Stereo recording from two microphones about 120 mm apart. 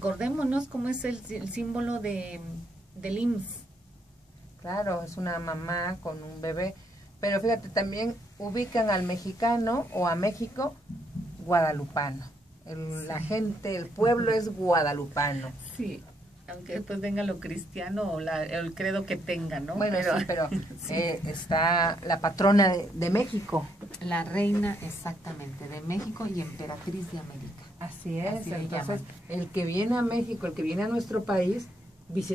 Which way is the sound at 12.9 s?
20° left (ahead or behind).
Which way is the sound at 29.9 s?
15° right (ahead or behind).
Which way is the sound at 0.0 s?
10° right (ahead or behind).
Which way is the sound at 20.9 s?
35° left (ahead or behind).